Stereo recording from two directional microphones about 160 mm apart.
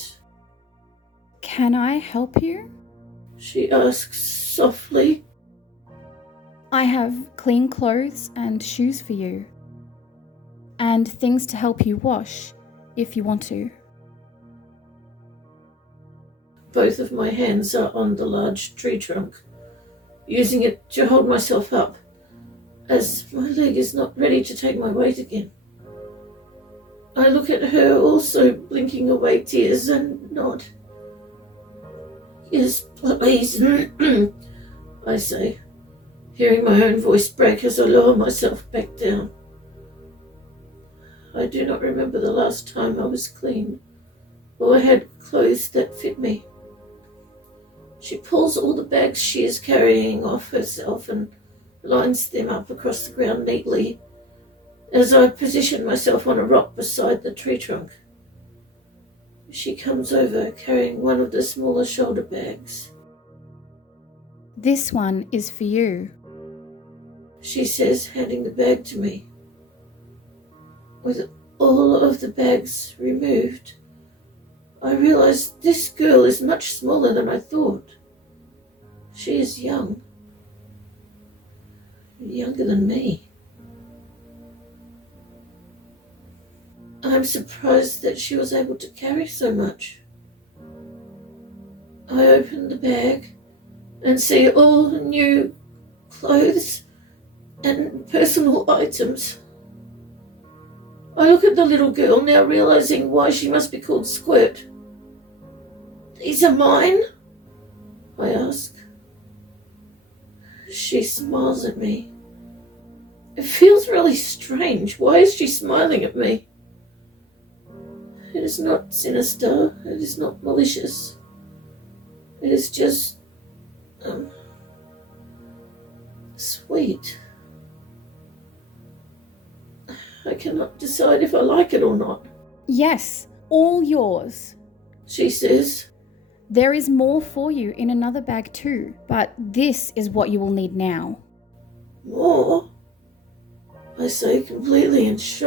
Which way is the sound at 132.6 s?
40° left (ahead or behind).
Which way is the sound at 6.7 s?
40° left (ahead or behind).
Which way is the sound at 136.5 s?
40° left (ahead or behind).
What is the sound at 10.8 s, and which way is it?
Speech, 35° left (ahead or behind).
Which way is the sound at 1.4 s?
40° left (ahead or behind).